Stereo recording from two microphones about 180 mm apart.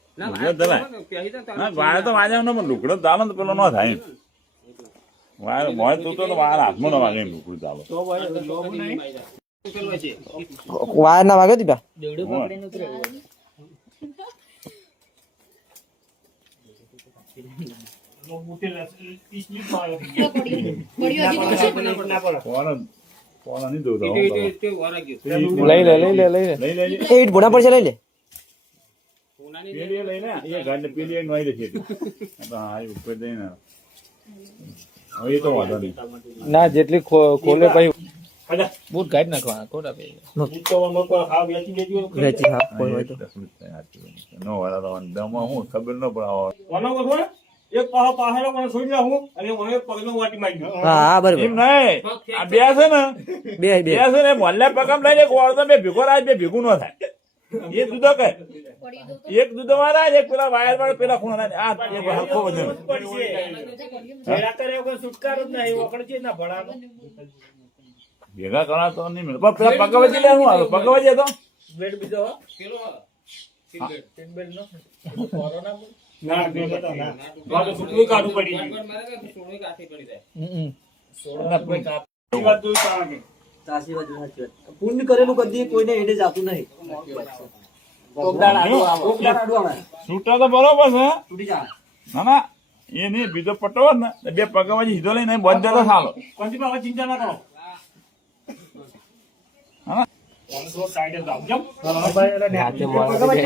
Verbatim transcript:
Y તો વાજે લુકડો ચાલો તો પેલો ન થાય વાય મોય તું તો વાર હાથમાં ન વાગે લુકડું ચાલો વાયર ના વાગે દીપા લઈ લે લઈ લે લઈ લે એ ભોના પડશે લઈ લે પેલી લઈને એ ગાડી પેલી એક નોઈ છે આ ઉપર દઈને હવે તો વાંધો નહીં ના જેટલી ખોલે પછી આજા બૂટ ગાડી નાખવા કોડા પે બૂટ તો મકો ખાવ બેસી દેજો વેચી હા કોઈ હોય તો નો વાળા તો દમ હું ખબર ન પડાવ કોનો કોનો એક પાહો પાહેલો મને છોડી નાખું અને મને પગનો વાટી મારી હા હા બરાબર એમ નહીં આ બે છે ને બે બે છે ને મોલ્લે પકમ લઈને ગોળ તો બે ભીગો રાજ બે ભીગું ન થાય એ દૂધો કે એક દૂધો વાળા એક પેલા વાયર વાળા પેલા ખૂણો આ એક હલકો વજન ભેડા કરે કોઈ છુટકારો જ નહીં ઓકળ છે ના ભડાનો ભેગા કરા તો નહીં મળે પેલા પકવજી લે હું આવે પકવજી તો બેડ બીજો પેલો સીટ સીટ બેલ્ટ નો કોરોના ના બે બતા ના તો સુકુઈ કાઢું પડી મારે કે સોળોઈ કાઠી પડી જાય હમ સોળો કોઈ કાપ વાત દૂર તાકે તાસી વાત સાચી વાત પુણ્ય કરેલું કદી કોઈને એડે જાતું નહીં કોકડાળ આડો આવો કોકડાળ આડો આવે છૂટા તો બરોબર છે તૂટી જા ના ના એ નહીં બીજો પટો ને બે પગવાજી સીધો લઈને બંધ દેતો સાલો કોંજી બાબા ચિંતા ના કરો હા સો સાઈડ દાવ જમ ભાઈ એટલે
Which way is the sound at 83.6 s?
15° left (ahead or behind).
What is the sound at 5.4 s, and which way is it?
Speech, 25° left (ahead or behind).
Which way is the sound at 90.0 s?
35° left (ahead or behind).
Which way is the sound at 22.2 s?
30° left (ahead or behind).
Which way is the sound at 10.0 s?
45° left (ahead or behind).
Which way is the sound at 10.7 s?
25° left (ahead or behind).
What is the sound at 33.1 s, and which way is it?
Speech, 25° left (ahead or behind).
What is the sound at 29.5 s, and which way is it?
Speech, 30° left (ahead or behind).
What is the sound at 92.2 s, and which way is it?
Speech, 15° left (ahead or behind).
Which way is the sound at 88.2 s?
15° left (ahead or behind).